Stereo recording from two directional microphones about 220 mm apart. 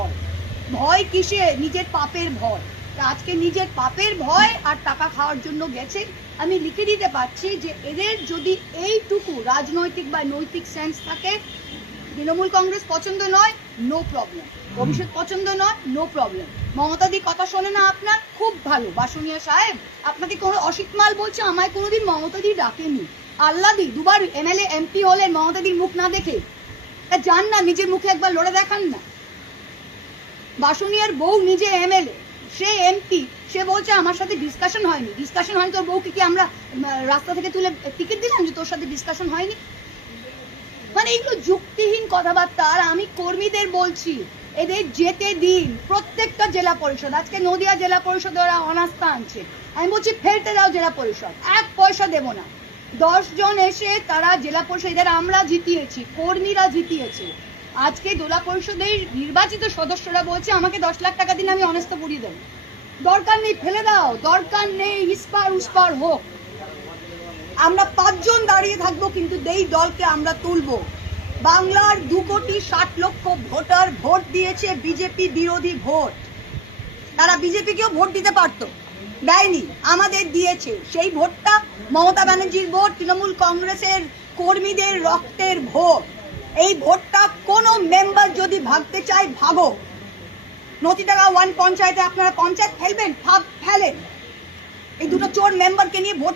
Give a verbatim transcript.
ভয় কিসে? নিজের পাপের ভয়। আজকে নিজের পাপের ভয় আর টাকা খাওয়ার জন্য গেছে। আমি লিখে দিতে পারছি যে এদের যদি এইটুকু রাজনৈতিক বা নৈতিক সেন্স থাকে, তৃণমূল কংগ্রেস পছন্দ নয়, নো প্রবলেম। অভিষেক পছন্দ নয়, নো প্রবলেম। মমতাদি কথা শোনে না আপনার, খুব ভালো। বাসুনিয়া সাহেব আপনাকে কোনো অসিত মাল বলছে, আমায় কোনোদিন মমতাদি ডাকেনি। আল্লাদি দুবার এমএলএ এমপি হলেন মমতাদির মুখ না দেখে। যান না, নিজের মুখে একবার লড়ে দেখান না। বাসুনিয়ার বউ নিজে এমএলএ, সে এমপি, সে বলছে আমার সাথে ডিসকাশন হয়নি। ডিসকাশন হয়নি তোর বউকে কি আমরা রাস্তা থেকে তুলে টিকিট দিলাম যে তোর সাথে ডিসকাশন হয়নি? মানে এইগুলো যুক্তিহীন কথাবার্তা। আর আমি কর্মীদের বলছি, এদের যেতে দিন। প্রত্যেকটা জেলা পরিষদ, আজকে নদিয়া জেলা পরিষদ ওরা অনাস্থা আনছে, আমি বলছি ফেরতে দাও জেলা পরিষদ, এক পয়সা দেবো না। দশ জন এসে তারা জেলা পরিষদ, এদের আমরা জিতিয়েছি, কর্মীরা জিতিয়েছে। আজকে জেলা পরিষদের নির্বাচিত সদস্যরা বলছে আমাকে দশ লাখ টাকা দিন, আমি অনাস্থা পুড়িয়ে দেবো। দরকার নেই, ফেলে দাও, দরকার নেই, ইস্পার উস্পার হোক। আমরা পাঁচজন দাঁড়িয়ে থাকবো, কিন্তু এই দলকে আমরা তুলবো। বাংলার দু কোটি ষাট লক্ষ ভোটার ভোট দিয়েছে বিজেপি বিরোধী ভোট। তারা বিজেপিকেও ভোট দিতে পারতো, দেয়নি, আমাদের দিয়েছে। সেই ভোটটা মমতা ব্যানার্জির ভোট, তৃণমূল কংগ্রেসের কর্মীদের রক্তের ভোট। এই ভোটটা কোনো মেম্বার যদি ভাগতে চায়, ভাগো। নতি টাকা ওয়ান পঞ্চায়েতে আপনারা পঞ্চায়েত ফেলবেন, ভাগ ফেলেন। এই দুটো চোর মেম্বারকে নিয়ে ভোট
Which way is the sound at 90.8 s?
25° right (ahead or behind).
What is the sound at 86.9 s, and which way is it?
A woman's voice, 30° right (ahead or behind).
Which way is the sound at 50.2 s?
30° right (ahead or behind).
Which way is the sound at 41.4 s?
30° right (ahead or behind).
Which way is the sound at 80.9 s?
10° right (ahead or behind).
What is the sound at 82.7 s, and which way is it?
A woman's voice, 30° right (ahead or behind).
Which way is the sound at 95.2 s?
25° right (ahead or behind).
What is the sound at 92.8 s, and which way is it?
A woman's voice, 25° right (ahead or behind).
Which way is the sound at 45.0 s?
30° right (ahead or behind).